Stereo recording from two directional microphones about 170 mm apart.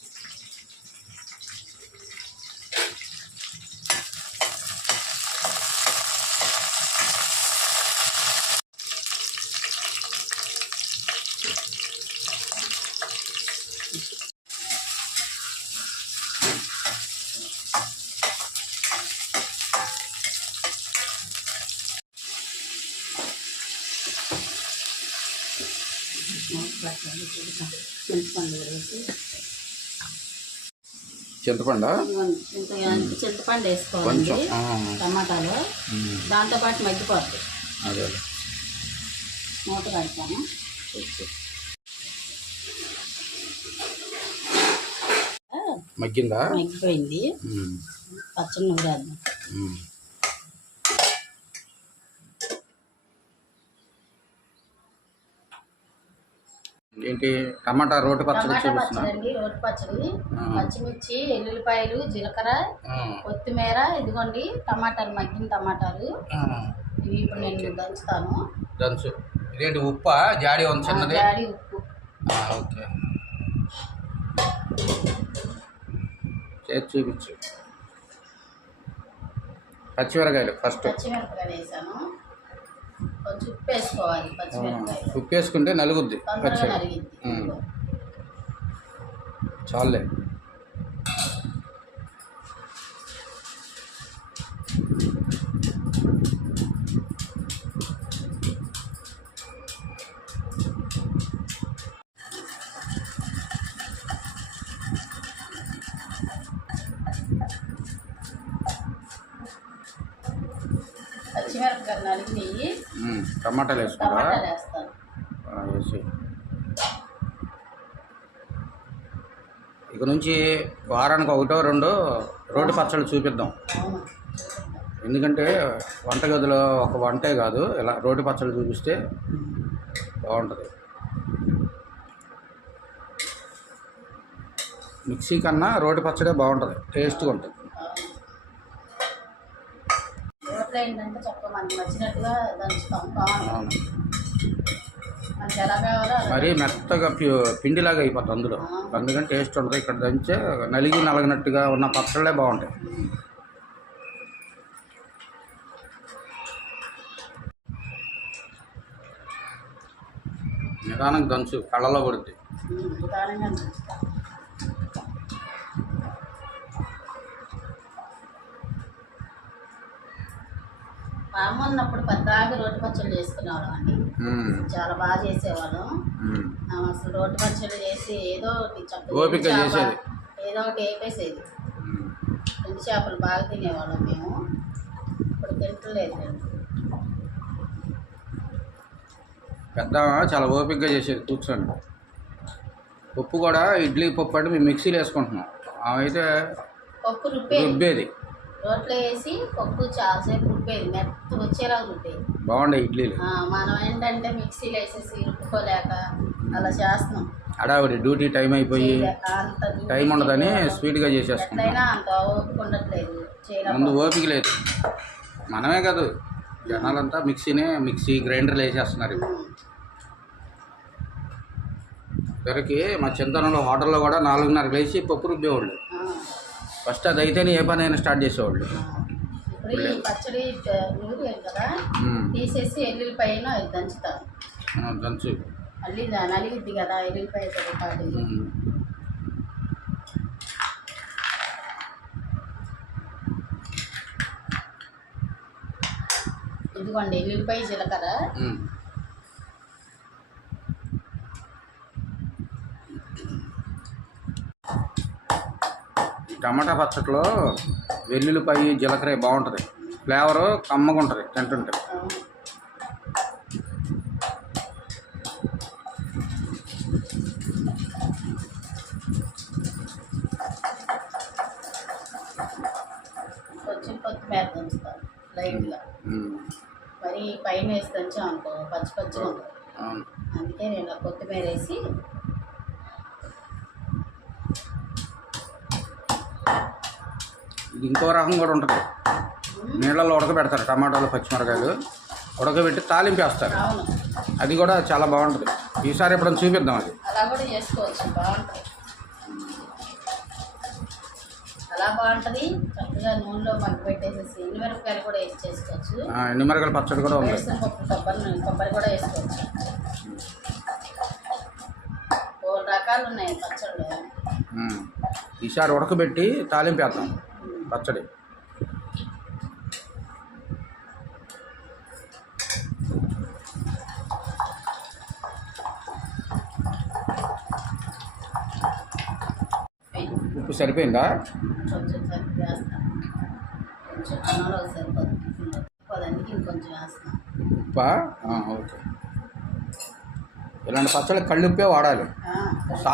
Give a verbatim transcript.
చింతపండు చింతపండు వేసుకోవాలి, టమాటాలు దాంతోపాటు మగ్గిపోతుంది. అదే మూత కడతాను. మగ్గిందా? మగ్గిపోయింది. పచ్చడి నూరేద్దాం. ఏంటి టమాటా రోటి పచ్చడి చూపిస్తున్నాండి. రోటి పచ్చడి, పచ్చిమిర్చి, ఎల్లుల్లిపాయలు, జీలకర్ర, కొత్తిమీర, ఇదిగోండి టమాటాలు, మగ్గిన టమాటాలు. ఇవి ఇప్పుడు నేను దంచుతాను. దంచు. ఇదేంటి ఉప్పా? జాడి ఉంది చిన్నది. జాడి ఉప్పు. ఓకే, చేసి చూపించు. పచ్చిమిరకాయలు ఫస్ట్. పచ్చిమిరపకాయలు వేసాను. కొంచెం ఉప్పు వేసుకోవాలి. పచ్చిమిరపకాయలు ఉప్పు వేసుకుంటే నలుగుద్ది. చాలే. పచ్చిమిరపకాయలు నలిగినవి. టమాటాలు వేసుకోవాలా? టమాటాలు వేస్తాను. వేసి ఇక నుంచి వారానికి ఒకటో రెండో రోటి పచ్చళ్ళు చూపిద్దాం. ఎందుకంటే వంటగదిలో ఒక వంటే కాదు, ఇలా రోటి పచ్చళ్ళు చూపిస్తే బాగుంటుంది. మిక్సీ కన్నా రోటి పచ్చడే బాగుంటుంది, టేస్ట్గా ఉంటుంది. ఏంటంటే చక్కగా మనకి నచ్చినట్టుగా దంచుతాం. బాగుంటుంది. మనకి ఎలా కావాలో మరీ మెత్తగా పిండిలాగా అయిపోతుంది అందులో, అందుకని టేస్ట్ ఉంటుంది. ఇక్కడ దంచే నలిగి నలగినట్టుగా ఉన్న పచ్చళ్ళే బాగుంటాయి. నిదానంగా దంచు, కళ్ళలో పడుద్ది. అమ్మ ఉన్నప్పుడు పెద్దగా రోటి పచ్చళ్ళు చేసుకునేవాళ్ళం అండి. చాలా బాగా చేసేవాళ్ళం. అసలు రోటి పచ్చళ్ళు చేసి ఏదో ఒకటి ఏదో ఒకటి వేపేసేది. ఎండు చేపలు బాగా తినేవాళ్ళం మేము. ఇప్పుడు తింటలేదు. పెద్ద చాలా ఓపికగా చేసేది కూర్చొని. పప్పు కూడా ఇడ్లీ పప్పు అంటే మేము మిక్సీలో వేసుకుంటున్నాం, అయితే పప్పు రుబ్బేది రోట్లో వేసి పప్పు చాలాసేపు రుబ్బేది, మెత్తగా వచ్చేలా రుబ్బేది. బాగుండే ఇడ్లీలు. మనం ఏంటంటే మిక్సీలో వేసేసి రుబ్బుకోలేక అలా చేస్తున్నాం. అడావిడి డ్యూటీ టైం అయిపోయి టైం ఉండదని స్పీడ్గా చేసేస్తున్నాం. అంత ఓపిక ఉండట్లేదు, ముందు ఓపిక లేదు. మనమే కాదు జనాలంతా మిక్సీనే మిక్సీ గ్రైండర్లు వేసేస్తున్నారు. ఇప్పుడు ఇద్దరికి మా చింతనలో హోటల్లో కూడా నాలుగున్నరకు లేచి పప్పు రుబ్బేవాళ్ళు. ఫస్ట్ అది అయితేనే ఏ పని అయినా స్టార్ట్ చేసేవాళ్ళు. పచ్చడి కదా తీసేసి ఎల్లుల్లిపాయను దంచుతాను, దంచు మళ్ళీ నలిగిద్ది కదా ఎల్లుల్లిపాయ పాటి. ఇదిగోండి ఎల్లుల్లిపాయ జీలకర్ర, టమాటా పచ్చట్లో వెల్లుల్లిపాయ జీలకర్ర బాగుంటుంది, ఫ్లేవరు కమ్మగా ఉంటుంది తింటుంటే. కొంచెం కొత్తిమీర దంచుతాను లైట్గా, మరి పైన వేసి దంచాం అనుకో పచ్చి పచ్చిగా ఉంటుంది. అందుకే నేను కొత్తిమీర వేసి ఇంకో రకం కూడా ఉంటుంది, నీళ్ళల్లో ఉడకబెడతారు టమాటాలు పచ్చిమిరకాయలు ఉడకబెట్టి తాలింపు వేస్తారు, అది కూడా చాలా బాగుంటుంది. ఈసారి ఎప్పుడైనా చూపిద్దాం, అది అలా కూడా చేసుకోవచ్చు, బాగుంటుంది. అలా బాగుంటుంది. చక్కగా నూనెలో మగ్గ పెట్టేసేసి ఎండుమిరపకాయలు కూడా వేసి చేసుకోవచ్చు. ఎండుమిరపకాయల పచ్చడి కూడా ఉంది, కొబ్బరి కొబ్బరి కూడా వేసుకోవచ్చు. ఓ రకాలు ఉన్నాయి పచ్చళ్ళు. ఈసారి ఉడకబెట్టి తాలింపు వేద్దాం పచ్చడి. ఉప్పు సరిపోయిందా? కొంచెం సరిపి వేస్తాను, కొంచెం అన్నంలో సరిపోతుంది, అందుకే ఇంకొంచెం వేస్తాను. ఉప్పా? ఓకే. ఇలాంటి పచ్చడి కళ్ళుప్పే వాడాలి.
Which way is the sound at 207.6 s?
10° right (ahead or behind).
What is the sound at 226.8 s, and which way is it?
Speech, 10° right (ahead or behind).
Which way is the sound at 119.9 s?
10° right (ahead or behind).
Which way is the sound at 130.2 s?
10° right (ahead or behind).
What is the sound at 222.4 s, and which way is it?
A man's voice, 5° right (ahead or behind).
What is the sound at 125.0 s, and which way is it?
Speech, 10° right (ahead or behind).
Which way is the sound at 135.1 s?
15° right (ahead or behind).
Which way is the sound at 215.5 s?
5° right (ahead or behind).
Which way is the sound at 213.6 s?
10° right (ahead or behind).